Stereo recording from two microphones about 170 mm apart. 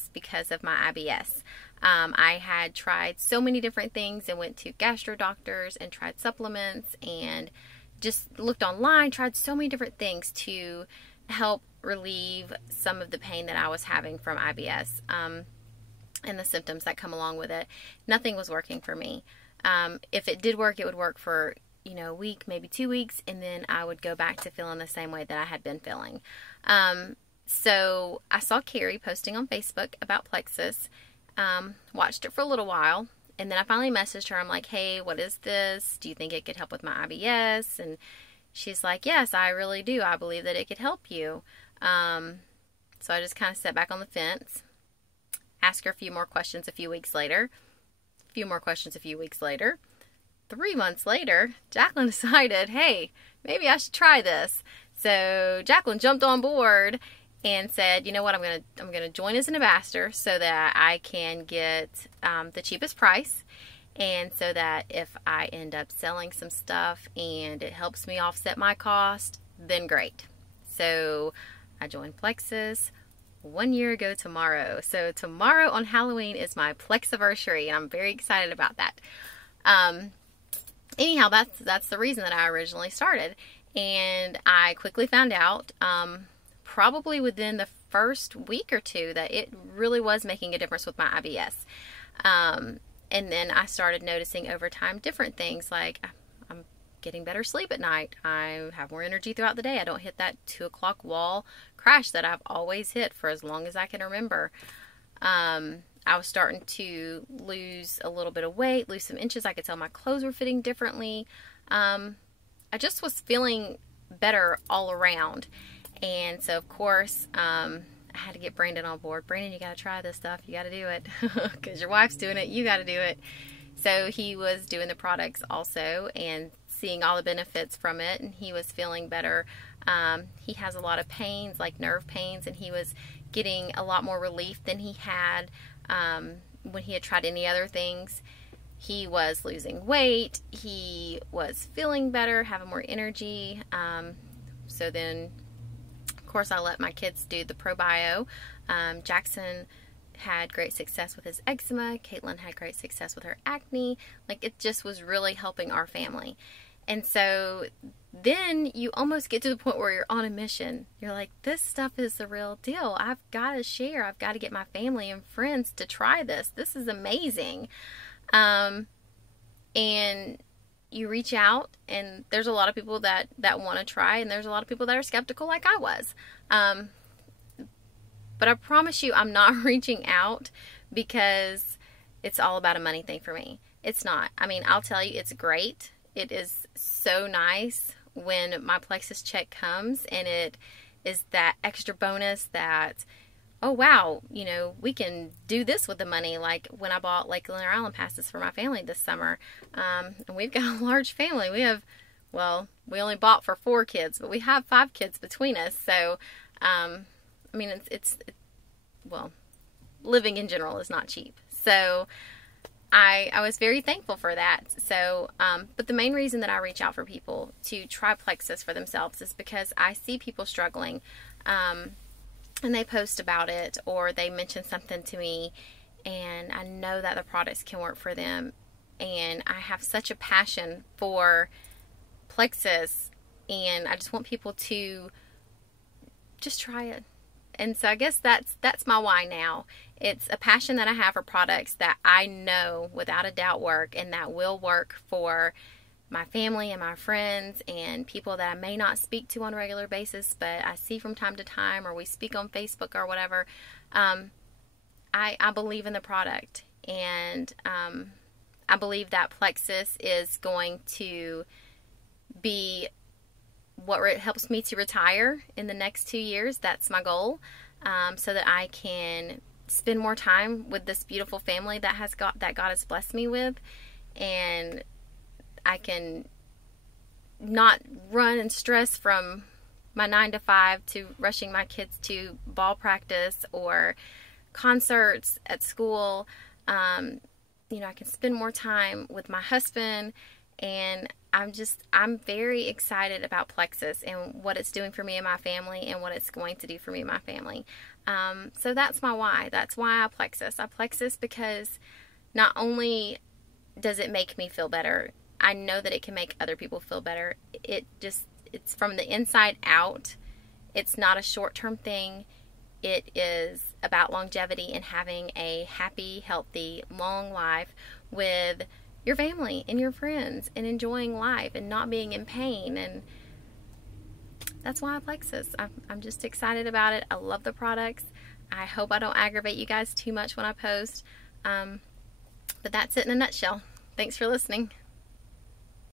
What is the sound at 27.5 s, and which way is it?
A woman's voice, centre (ahead or behind).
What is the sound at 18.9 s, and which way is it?
A woman's voice, centre (ahead or behind).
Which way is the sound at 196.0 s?
5° left (ahead or behind).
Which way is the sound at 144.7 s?
Centre (ahead or behind).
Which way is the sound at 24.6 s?
Centre (ahead or behind).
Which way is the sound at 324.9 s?
5° left (ahead or behind).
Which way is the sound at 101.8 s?
5° left (ahead or behind).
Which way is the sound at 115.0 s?
5° left (ahead or behind).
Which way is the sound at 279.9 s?
5° left (ahead or behind).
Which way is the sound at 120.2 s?
5° left (ahead or behind).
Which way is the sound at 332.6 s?
Centre (ahead or behind).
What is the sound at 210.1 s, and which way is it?
A woman's voice, 5° left (ahead or behind).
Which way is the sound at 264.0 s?
5° left (ahead or behind).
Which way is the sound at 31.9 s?
Centre (ahead or behind).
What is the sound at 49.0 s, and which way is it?
Speech, 5° left (ahead or behind).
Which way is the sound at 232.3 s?
5° left (ahead or behind).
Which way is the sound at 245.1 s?
Centre (ahead or behind).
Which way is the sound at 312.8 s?
5° left (ahead or behind).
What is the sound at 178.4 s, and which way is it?
Speech, centre (ahead or behind).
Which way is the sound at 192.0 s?
5° left (ahead or behind).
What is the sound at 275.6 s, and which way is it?
A woman's voice, 5° left (ahead or behind).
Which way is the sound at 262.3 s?
Centre (ahead or behind).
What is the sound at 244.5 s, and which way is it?
Speech, 25° left (ahead or behind).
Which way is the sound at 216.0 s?
Centre (ahead or behind).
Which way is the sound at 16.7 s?
10° left (ahead or behind).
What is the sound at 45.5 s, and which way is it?
A woman's voice, centre (ahead or behind).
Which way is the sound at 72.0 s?
Centre (ahead or behind).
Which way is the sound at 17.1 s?
Centre (ahead or behind).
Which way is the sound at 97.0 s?
Centre (ahead or behind).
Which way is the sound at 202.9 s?
Centre (ahead or behind).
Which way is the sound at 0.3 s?
Centre (ahead or behind).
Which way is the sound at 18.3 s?
10° left (ahead or behind).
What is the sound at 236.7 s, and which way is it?
Speech, 5° left (ahead or behind).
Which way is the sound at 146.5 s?
5° left (ahead or behind).